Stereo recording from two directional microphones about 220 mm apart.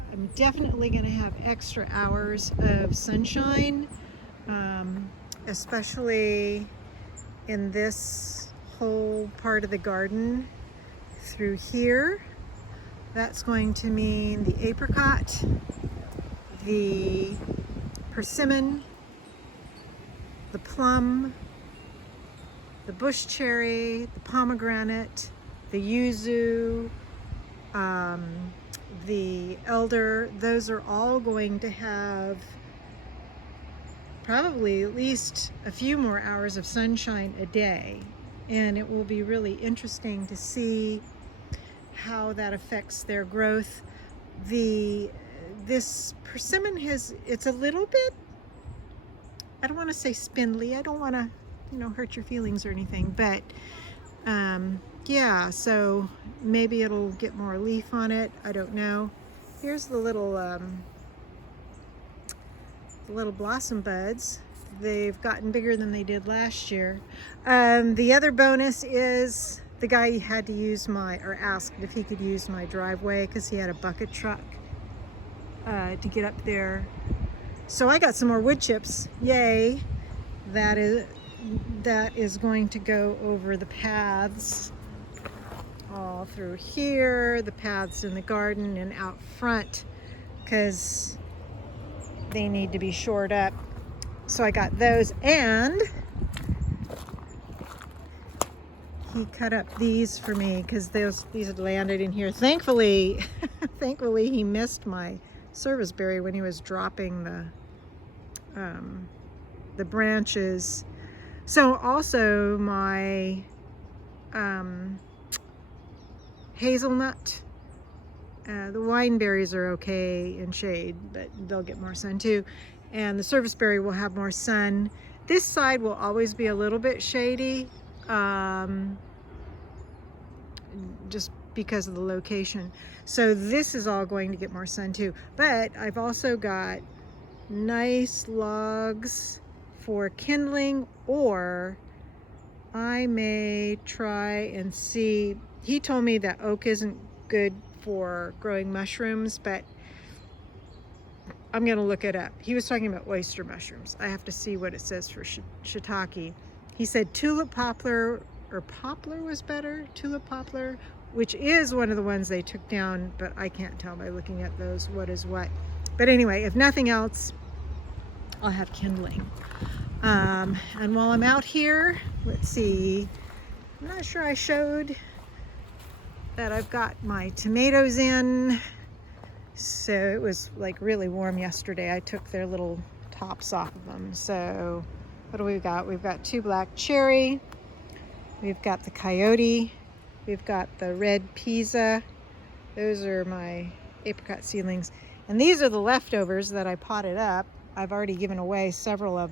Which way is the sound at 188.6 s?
10° right (ahead or behind).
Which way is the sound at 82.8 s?
70° right (ahead or behind).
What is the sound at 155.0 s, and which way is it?
Speech, 10° right (ahead or behind).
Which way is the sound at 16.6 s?
10° right (ahead or behind).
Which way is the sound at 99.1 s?
10° right (ahead or behind).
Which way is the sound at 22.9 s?
10° right (ahead or behind).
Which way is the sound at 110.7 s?
10° right (ahead or behind).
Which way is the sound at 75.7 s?
10° right (ahead or behind).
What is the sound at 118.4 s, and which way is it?
Speech, 10° right (ahead or behind).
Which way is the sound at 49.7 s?
20° right (ahead or behind).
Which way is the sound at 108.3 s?
5° right (ahead or behind).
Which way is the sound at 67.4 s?
10° right (ahead or behind).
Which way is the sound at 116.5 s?
10° right (ahead or behind).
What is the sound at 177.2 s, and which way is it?
Speech, 10° right (ahead or behind).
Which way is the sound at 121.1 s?
90° right.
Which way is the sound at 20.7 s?
15° right (ahead or behind).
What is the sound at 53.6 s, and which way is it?
A woman's voice, 20° right (ahead or behind).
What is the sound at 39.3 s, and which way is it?
Speech, 25° right (ahead or behind).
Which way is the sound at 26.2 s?
Centre (ahead or behind).